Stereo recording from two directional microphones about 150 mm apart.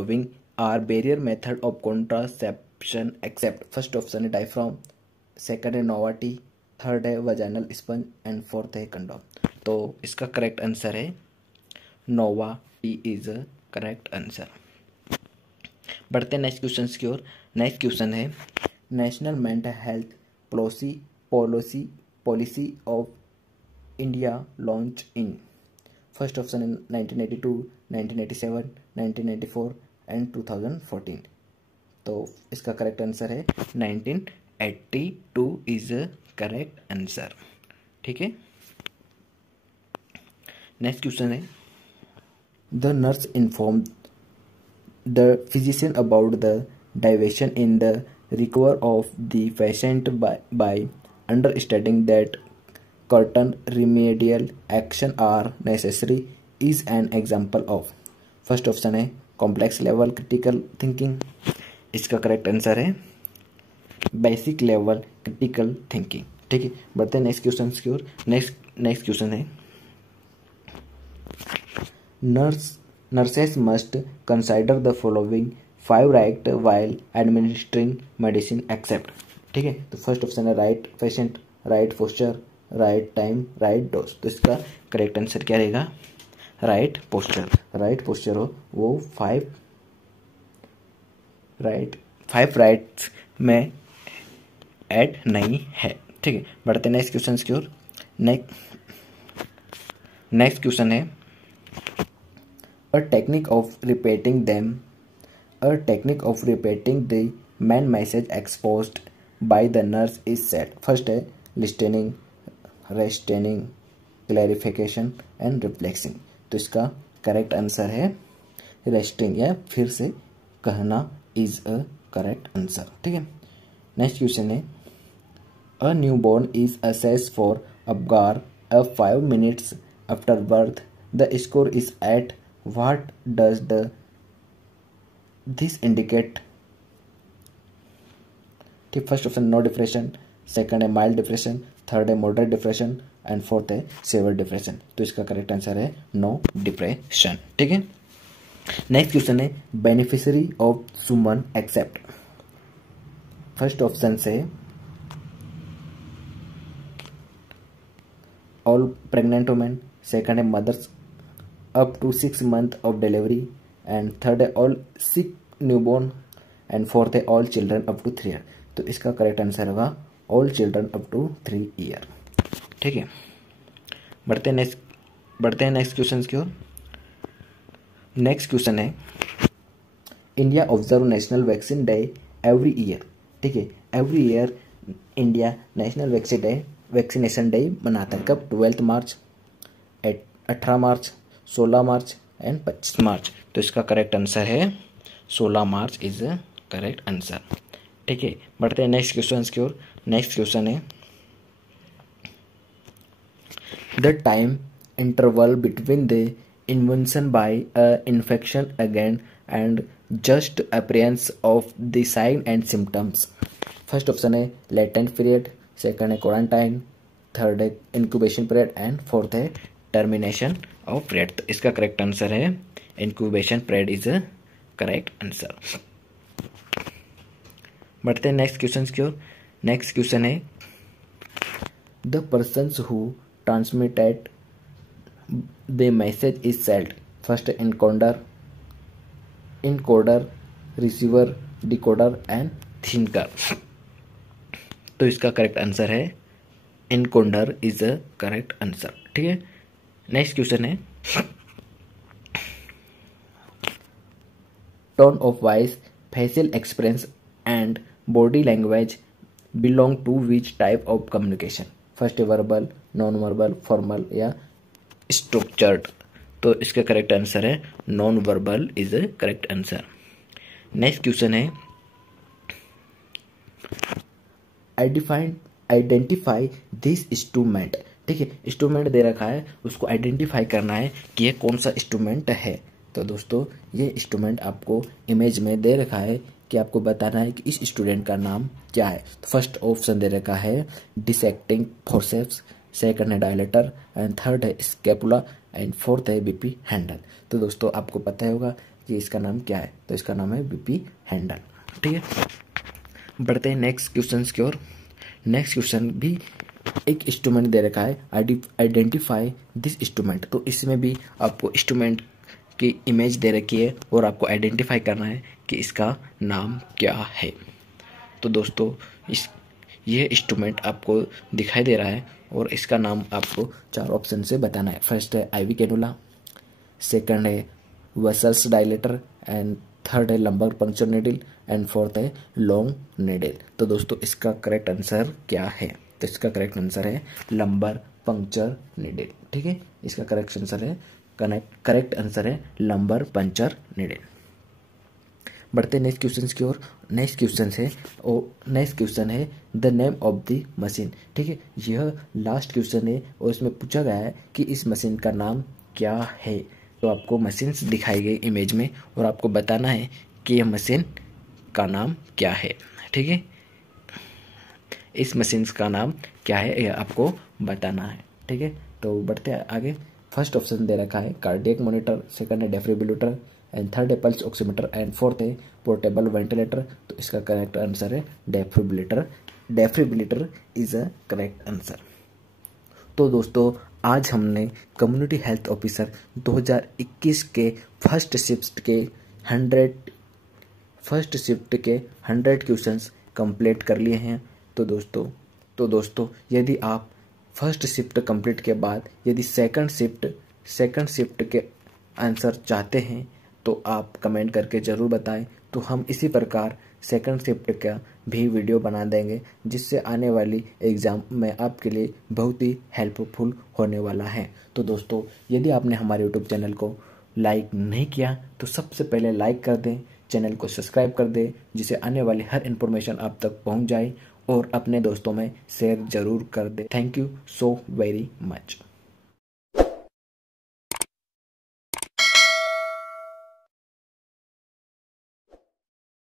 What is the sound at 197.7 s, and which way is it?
Speech, 10° right (ahead or behind).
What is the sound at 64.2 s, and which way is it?
Speech, 15° right (ahead or behind).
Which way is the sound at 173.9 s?
15° right (ahead or behind).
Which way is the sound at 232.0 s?
25° right (ahead or behind).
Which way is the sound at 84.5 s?
10° right (ahead or behind).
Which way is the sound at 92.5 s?
20° right (ahead or behind).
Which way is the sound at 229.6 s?
15° right (ahead or behind).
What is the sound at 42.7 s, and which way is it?
Speech, 25° right (ahead or behind).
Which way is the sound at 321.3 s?
25° right (ahead or behind).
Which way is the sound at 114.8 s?
25° right (ahead or behind).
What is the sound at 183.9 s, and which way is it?
Speech, 15° right (ahead or behind).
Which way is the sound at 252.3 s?
15° right (ahead or behind).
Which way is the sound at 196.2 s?
Centre (ahead or behind).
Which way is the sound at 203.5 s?
15° right (ahead or behind).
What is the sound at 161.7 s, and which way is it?
Speech, 25° right (ahead or behind).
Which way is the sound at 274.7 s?
25° right (ahead or behind).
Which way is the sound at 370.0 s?
25° right (ahead or behind).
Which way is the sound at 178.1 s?
20° right (ahead or behind).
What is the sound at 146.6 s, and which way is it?
Speech, 15° right (ahead or behind).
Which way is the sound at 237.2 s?
30° right (ahead or behind).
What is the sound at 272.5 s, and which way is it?
Finger snapping, 15° right (ahead or behind).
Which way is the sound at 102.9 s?
20° right (ahead or behind).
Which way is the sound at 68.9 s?
15° right (ahead or behind).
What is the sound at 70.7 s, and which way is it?
Biting, 20° right (ahead or behind).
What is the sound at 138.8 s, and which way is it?
Speech, 30° right (ahead or behind).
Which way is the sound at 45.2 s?
25° right (ahead or behind).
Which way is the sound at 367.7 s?
10° right (ahead or behind).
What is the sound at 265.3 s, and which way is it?
Speech, 15° right (ahead or behind).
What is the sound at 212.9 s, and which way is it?
Speech, 30° right (ahead or behind).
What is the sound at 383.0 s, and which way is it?
Speech, 20° right (ahead or behind).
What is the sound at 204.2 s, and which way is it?
Speech, 30° right (ahead or behind).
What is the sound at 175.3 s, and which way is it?
Speech, 15° right (ahead or behind).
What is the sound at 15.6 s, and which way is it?
Speech, 20° right (ahead or behind).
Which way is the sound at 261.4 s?
25° right (ahead or behind).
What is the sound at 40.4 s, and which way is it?
Speech, 10° right (ahead or behind).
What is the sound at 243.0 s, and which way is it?
Speech, 5° right (ahead or behind).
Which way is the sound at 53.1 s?
25° right (ahead or behind).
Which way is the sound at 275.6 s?
25° right (ahead or behind).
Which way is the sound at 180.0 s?
25° right (ahead or behind).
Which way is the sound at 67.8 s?
5° right (ahead or behind).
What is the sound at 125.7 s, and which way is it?
Speech, 30° right (ahead or behind).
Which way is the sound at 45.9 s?
20° right (ahead or behind).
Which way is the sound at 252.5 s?
15° right (ahead or behind).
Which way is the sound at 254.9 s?
30° right (ahead or behind).